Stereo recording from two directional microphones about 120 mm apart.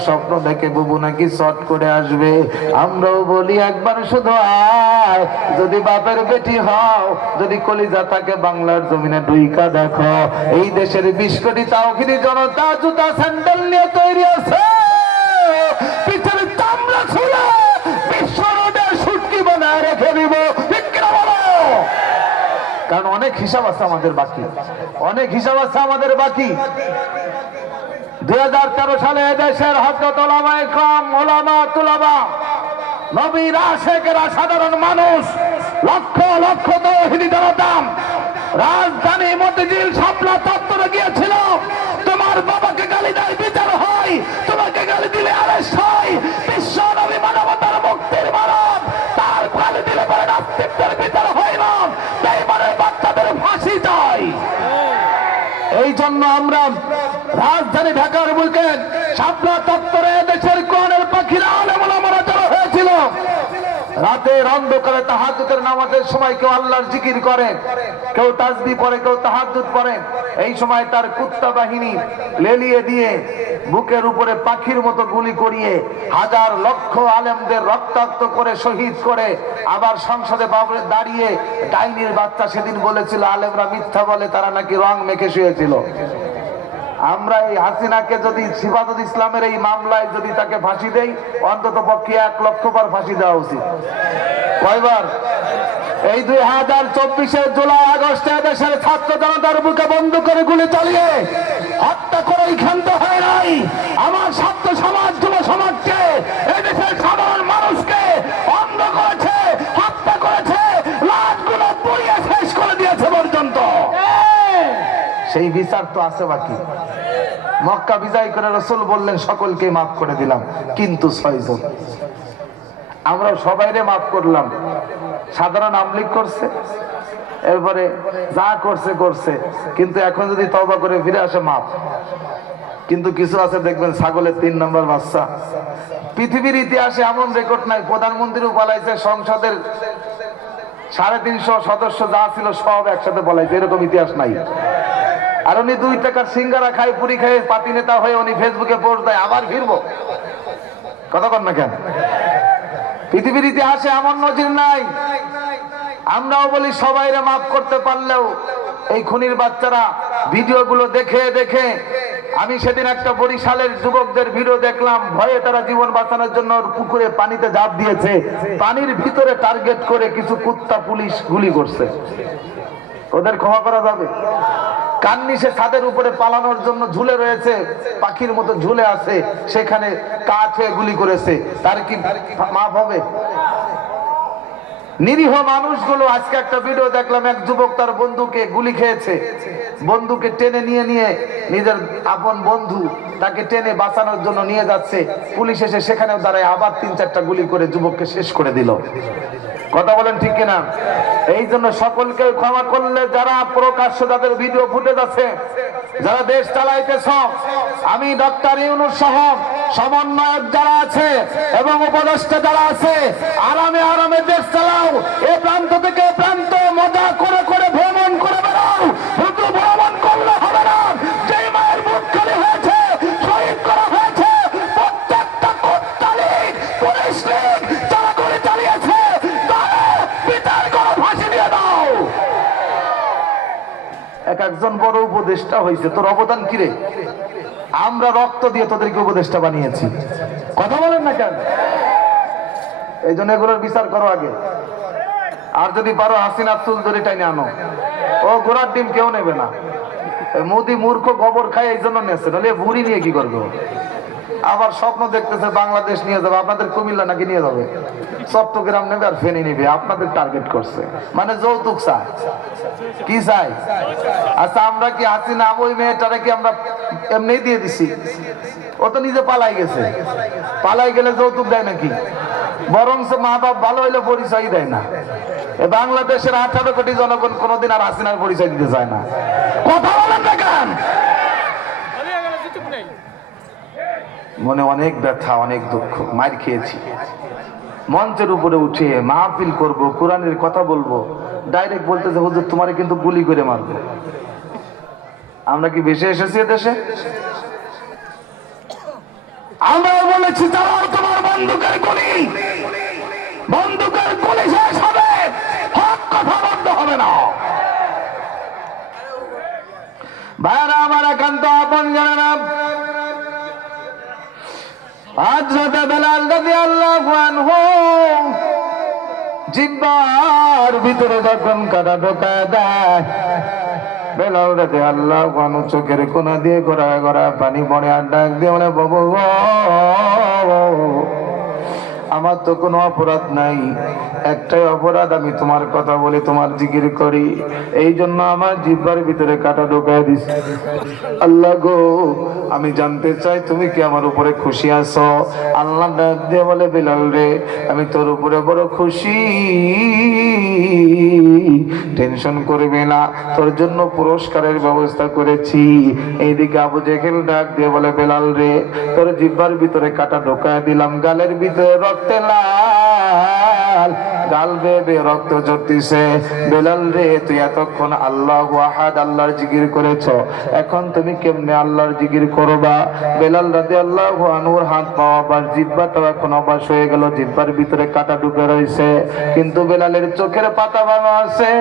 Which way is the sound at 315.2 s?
40° right (ahead or behind).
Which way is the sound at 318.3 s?
20° right (ahead or behind).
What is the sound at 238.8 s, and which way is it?
A man's voice, 55° right (ahead or behind).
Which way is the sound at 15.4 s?
35° right (ahead or behind).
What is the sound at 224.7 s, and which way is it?
Music, 45° right (ahead or behind).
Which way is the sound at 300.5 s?
40° right (ahead or behind).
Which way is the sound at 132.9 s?
45° right (ahead or behind).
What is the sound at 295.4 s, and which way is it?
A man's voice, 45° right (ahead or behind).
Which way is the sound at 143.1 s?
40° right (ahead or behind).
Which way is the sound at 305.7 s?
40° right (ahead or behind).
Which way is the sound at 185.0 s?
40° right (ahead or behind).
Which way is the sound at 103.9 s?
40° right (ahead or behind).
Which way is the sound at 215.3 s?
45° right (ahead or behind).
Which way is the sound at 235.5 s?
45° right (ahead or behind).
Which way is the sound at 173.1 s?
45° right (ahead or behind).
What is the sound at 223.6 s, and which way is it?
Battle cry, 45° right (ahead or behind).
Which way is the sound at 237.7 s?
45° right (ahead or behind).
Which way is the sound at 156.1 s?
45° right (ahead or behind).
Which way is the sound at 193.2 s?
40° right (ahead or behind).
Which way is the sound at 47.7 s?
45° right (ahead or behind).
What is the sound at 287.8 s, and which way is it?
A man's voice, 45° right (ahead or behind).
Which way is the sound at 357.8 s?
45° right (ahead or behind).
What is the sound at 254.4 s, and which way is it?
A man's voice, 45° right (ahead or behind).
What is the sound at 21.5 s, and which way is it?
Crowd, 30° right (ahead or behind).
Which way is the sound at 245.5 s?
45° right (ahead or behind).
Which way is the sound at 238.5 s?
40° right (ahead or behind).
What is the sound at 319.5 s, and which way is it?
A man's voice, 45° right (ahead or behind).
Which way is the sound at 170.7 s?
40° right (ahead or behind).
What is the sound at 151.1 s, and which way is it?
A man's voice, 45° right (ahead or behind).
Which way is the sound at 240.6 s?
45° right (ahead or behind).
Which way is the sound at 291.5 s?
45° right (ahead or behind).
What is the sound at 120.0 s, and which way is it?
A man's voice, 45° right (ahead or behind).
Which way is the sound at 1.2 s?
35° right (ahead or behind).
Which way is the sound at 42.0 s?
45° right (ahead or behind).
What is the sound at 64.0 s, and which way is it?
A man's voice, 45° right (ahead or behind).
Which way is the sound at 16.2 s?
45° right (ahead or behind).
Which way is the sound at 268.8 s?
45° right (ahead or behind).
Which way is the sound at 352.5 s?
45° right (ahead or behind).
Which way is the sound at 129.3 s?
45° right (ahead or behind).